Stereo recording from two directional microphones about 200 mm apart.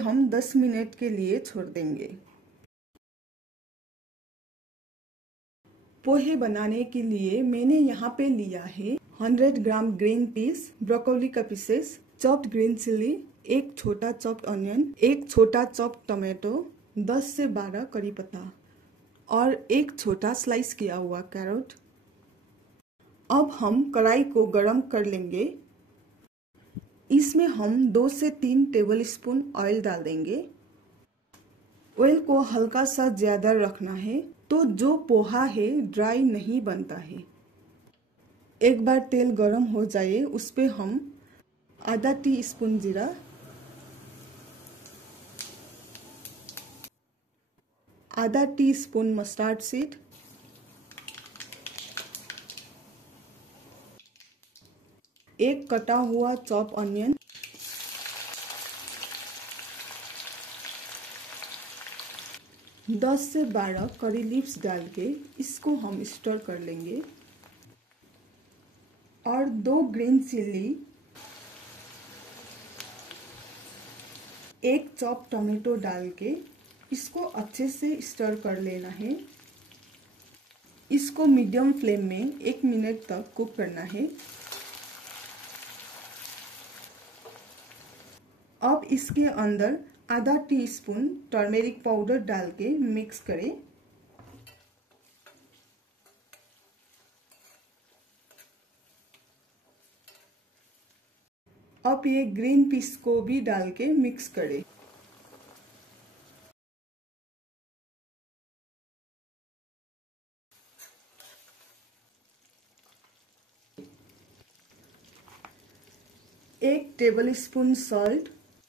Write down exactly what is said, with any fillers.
हम दस मिनट के लिए छोड़ देंगे। पोहे बनाने के लिए मैंने यहाँ पे लिया है सौ ग्राम ग्रीन पीस, ब्रोकोली का पीसेस, चॉप्ड ग्रीन चिली, एक छोटा चॉप्ड ऑनियन, एक छोटा चॉप्ड टमाटो, दस से बारह करी पत्ता और एक छोटा स्लाइस किया हुआ कैरेट। अब हम कढ़ाई को गरम कर लेंगे। इसमें हम दो से तीन टेबल स्पून ऑयल डाल देंगे। ऑयल को हल्का सा ज्यादा रखना है तो जो पोहा है ड्राई नहीं बनता है। एक बार तेल गरम हो जाए उस पे हम आधा टी स्पून जीरा, आधा टी स्पून मस्टर्ड सीड, एक कटा हुआ चॉप ऑनियन, दस से बारह करी लीव्स डाल के इसको हम स्टर कर लेंगे और दो ग्रीन चिली, एक चॉप टमाटो डाल के इसको अच्छे से स्टर कर लेना है। इसको मीडियम फ्लेम में एक मिनट तक कुक करना है। अब इसके अंदर आधा टी स्पून टर्मेरिक पाउडर डाल के मिक्स करें। अब ये ग्रीन पीस को भी डाल के मिक्स करें। एक टेबल स्पून सॉल्ट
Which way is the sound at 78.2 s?
55° right (ahead or behind).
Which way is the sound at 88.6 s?
60° right (ahead or behind).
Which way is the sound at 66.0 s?
40° right (ahead or behind).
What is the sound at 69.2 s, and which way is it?
A woman's voice, 55° right (ahead or behind).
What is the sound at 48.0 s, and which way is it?
Speech, 40° right (ahead or behind).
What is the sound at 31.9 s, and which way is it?
A woman's voice, 40° right (ahead or behind).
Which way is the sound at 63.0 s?
40° right (ahead or behind).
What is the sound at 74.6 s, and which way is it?
Speech, 55° right (ahead or behind).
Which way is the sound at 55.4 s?
35° right (ahead or behind).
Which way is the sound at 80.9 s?
55° right (ahead or behind).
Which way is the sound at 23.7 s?
40° right (ahead or behind).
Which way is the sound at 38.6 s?
40° right (ahead or behind).